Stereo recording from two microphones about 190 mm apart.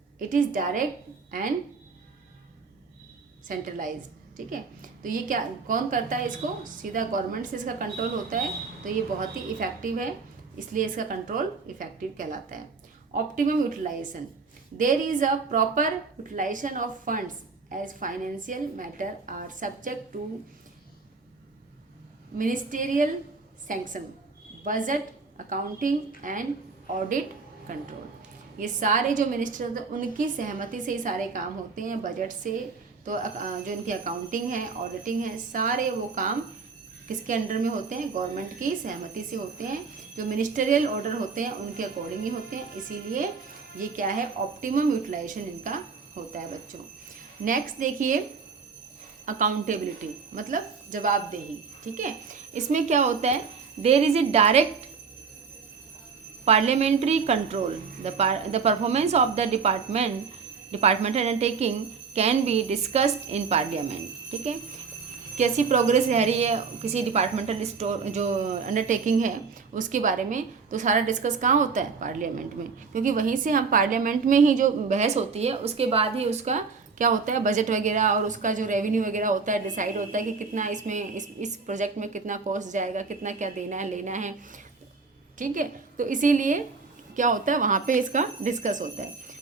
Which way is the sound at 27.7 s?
45° right (ahead or behind).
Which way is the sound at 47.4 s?
45° right (ahead or behind).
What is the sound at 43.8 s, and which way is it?
A woman's voice, 45° right (ahead or behind).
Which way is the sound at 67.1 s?
35° right (ahead or behind).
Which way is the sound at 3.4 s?
45° right (ahead or behind).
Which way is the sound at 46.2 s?
45° right (ahead or behind).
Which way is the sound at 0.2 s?
45° right (ahead or behind).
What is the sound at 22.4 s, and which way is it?
A woman's voice, 45° right (ahead or behind).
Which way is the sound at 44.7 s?
45° right (ahead or behind).